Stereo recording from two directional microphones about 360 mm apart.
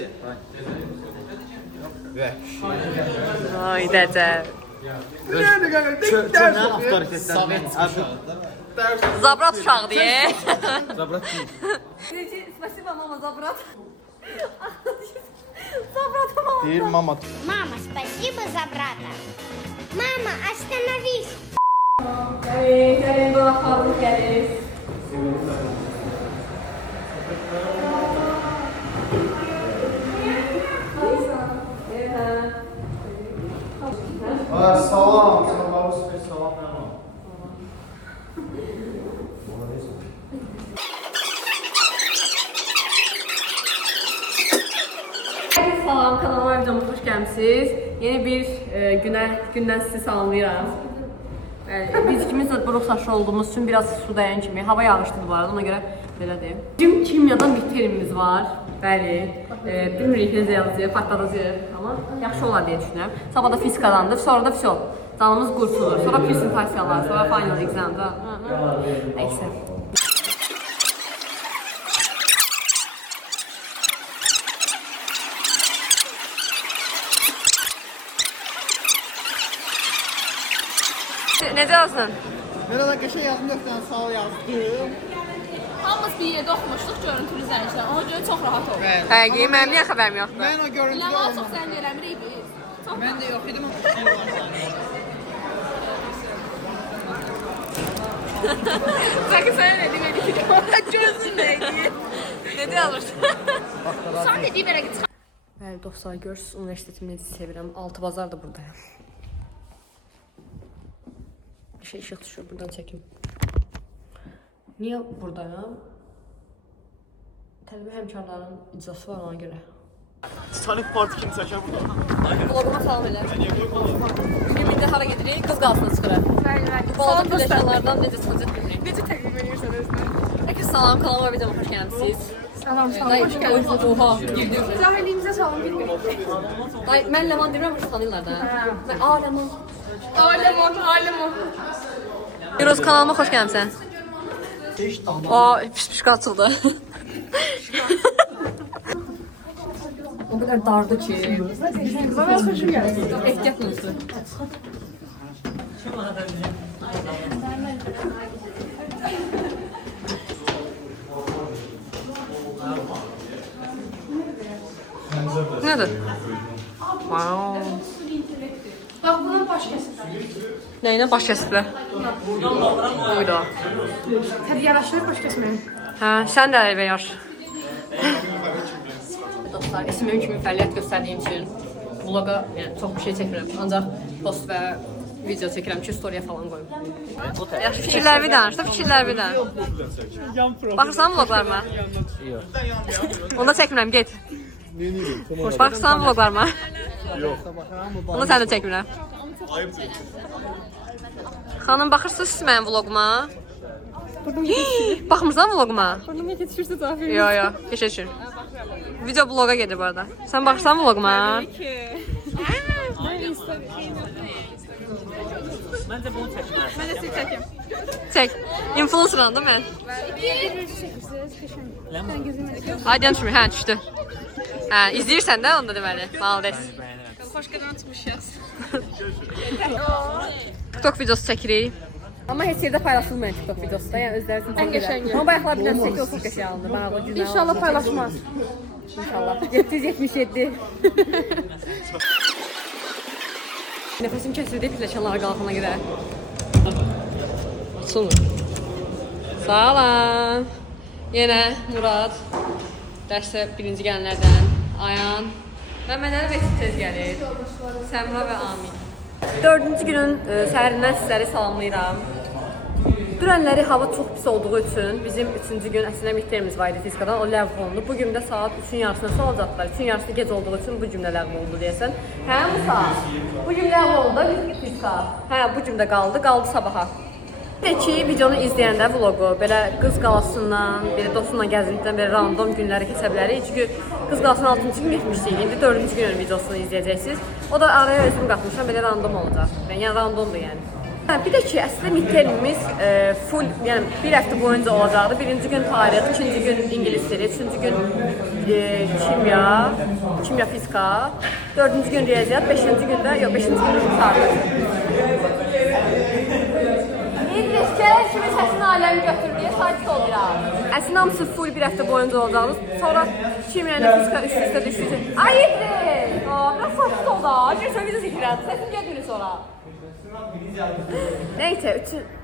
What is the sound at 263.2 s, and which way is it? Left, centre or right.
A woman's voice, centre.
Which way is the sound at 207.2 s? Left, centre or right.
Centre.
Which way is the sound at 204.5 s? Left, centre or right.
Centre.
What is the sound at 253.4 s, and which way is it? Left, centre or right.
A woman's voice, centre.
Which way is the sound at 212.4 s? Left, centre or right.
Centre.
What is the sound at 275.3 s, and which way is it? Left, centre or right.
A woman's voice, centre.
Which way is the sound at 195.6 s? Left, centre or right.
Centre.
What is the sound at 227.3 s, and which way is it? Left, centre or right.
Speech, left.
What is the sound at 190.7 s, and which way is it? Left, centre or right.
Speech, centre.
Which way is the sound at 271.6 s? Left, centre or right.
Centre.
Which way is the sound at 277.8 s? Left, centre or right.
Centre.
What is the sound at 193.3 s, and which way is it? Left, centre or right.
Speech, centre.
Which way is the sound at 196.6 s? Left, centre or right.
Left.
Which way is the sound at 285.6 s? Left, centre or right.
Centre.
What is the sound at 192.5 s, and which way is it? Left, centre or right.
Speech, centre.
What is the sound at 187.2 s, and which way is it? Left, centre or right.
Speech, centre.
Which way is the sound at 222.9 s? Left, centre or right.
Centre.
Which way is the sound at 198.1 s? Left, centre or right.
Centre.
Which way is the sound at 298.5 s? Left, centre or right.
Centre.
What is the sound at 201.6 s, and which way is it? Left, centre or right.
Speech, centre.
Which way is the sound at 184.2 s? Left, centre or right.
Centre.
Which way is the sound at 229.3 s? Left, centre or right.
Centre.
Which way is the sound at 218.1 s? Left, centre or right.
Centre.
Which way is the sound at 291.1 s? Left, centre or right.
Centre.